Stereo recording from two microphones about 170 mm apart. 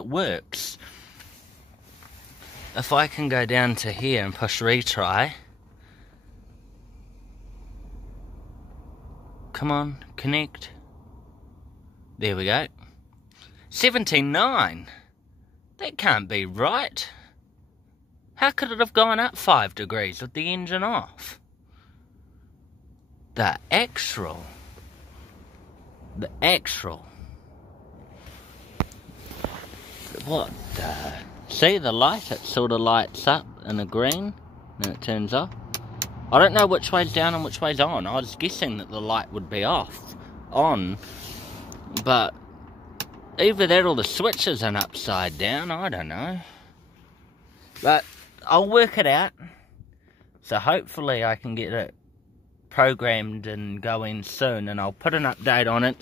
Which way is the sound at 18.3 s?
Centre (ahead or behind).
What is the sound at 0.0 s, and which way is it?
Speech, centre (ahead or behind).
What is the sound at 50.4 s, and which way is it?
Speech, 15° left (ahead or behind).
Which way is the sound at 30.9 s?
5° left (ahead or behind).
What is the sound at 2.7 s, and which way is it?
Speech, centre (ahead or behind).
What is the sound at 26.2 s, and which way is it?
Speech, 10° left (ahead or behind).